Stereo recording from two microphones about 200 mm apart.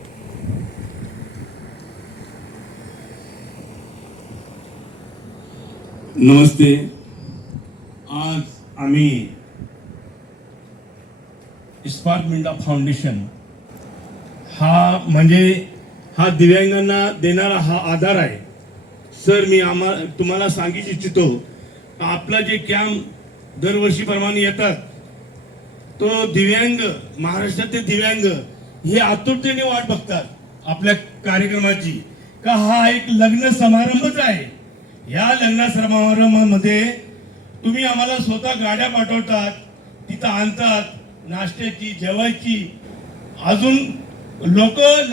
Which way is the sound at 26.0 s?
70° left (ahead or behind).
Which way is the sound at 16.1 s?
60° left (ahead or behind).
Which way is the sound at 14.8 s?
45° left (ahead or behind).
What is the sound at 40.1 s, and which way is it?
A man's voice, 80° left.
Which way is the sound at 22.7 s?
70° left (ahead or behind).